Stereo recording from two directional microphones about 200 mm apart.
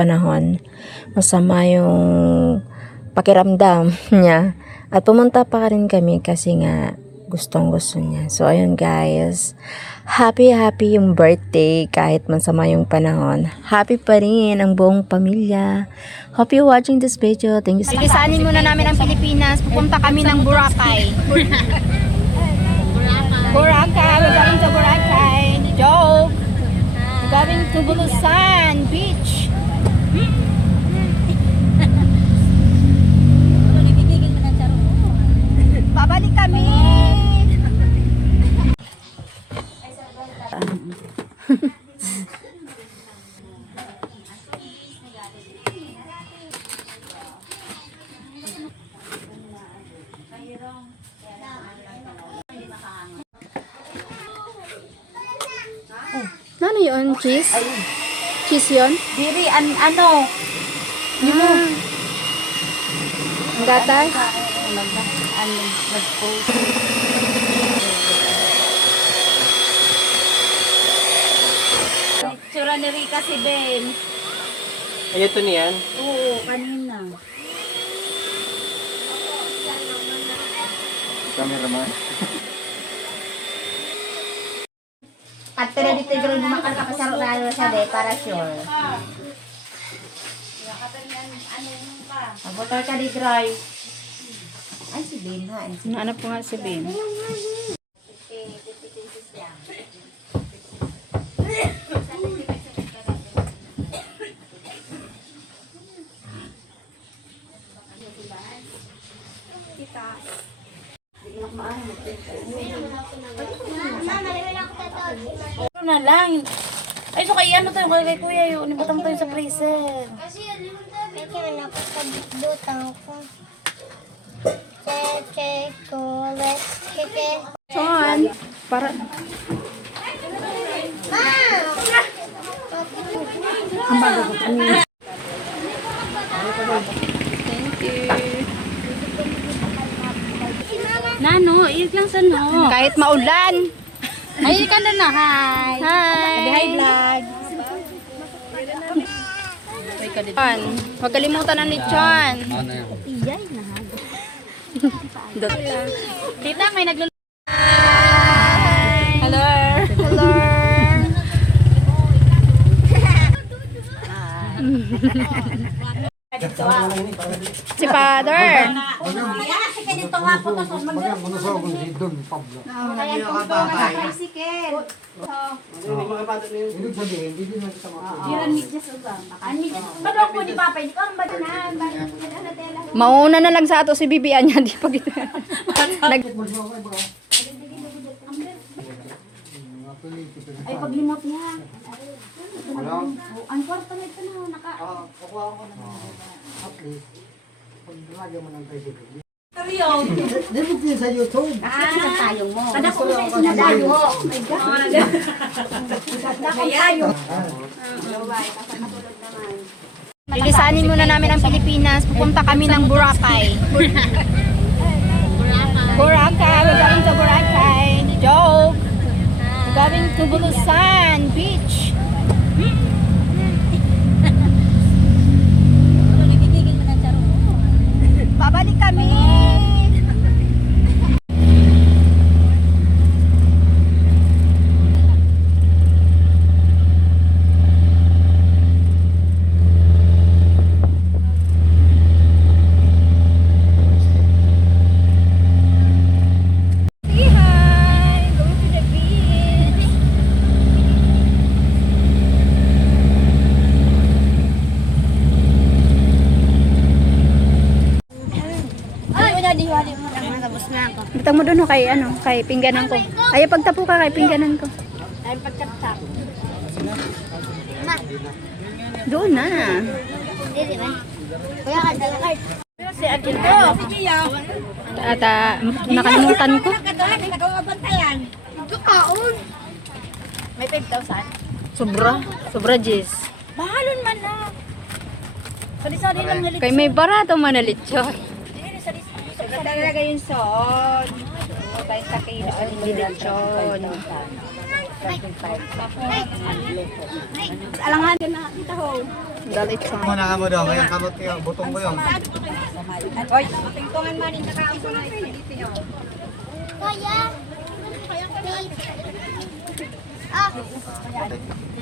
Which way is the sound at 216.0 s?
30° right (ahead or behind).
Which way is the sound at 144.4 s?
25° right (ahead or behind).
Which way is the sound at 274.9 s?
Centre (ahead or behind).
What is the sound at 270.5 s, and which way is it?
Speech, 35° right (ahead or behind).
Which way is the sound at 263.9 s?
10° right (ahead or behind).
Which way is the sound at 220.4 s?
30° right (ahead or behind).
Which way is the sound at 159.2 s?
20° left (ahead or behind).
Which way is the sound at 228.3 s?
15° left (ahead or behind).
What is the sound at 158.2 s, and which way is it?
Music, 15° left (ahead or behind).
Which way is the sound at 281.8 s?
Centre (ahead or behind).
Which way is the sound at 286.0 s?
15° left (ahead or behind).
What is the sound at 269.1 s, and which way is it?
Speech, 5° right (ahead or behind).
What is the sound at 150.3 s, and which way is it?
Speech, centre (ahead or behind).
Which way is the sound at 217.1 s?
35° right (ahead or behind).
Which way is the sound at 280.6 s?
15° left (ahead or behind).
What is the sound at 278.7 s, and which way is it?
Speech, 45° left (ahead or behind).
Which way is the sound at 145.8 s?
5° right (ahead or behind).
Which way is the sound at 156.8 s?
30° right (ahead or behind).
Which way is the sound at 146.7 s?
30° right (ahead or behind).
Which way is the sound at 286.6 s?
5° right (ahead or behind).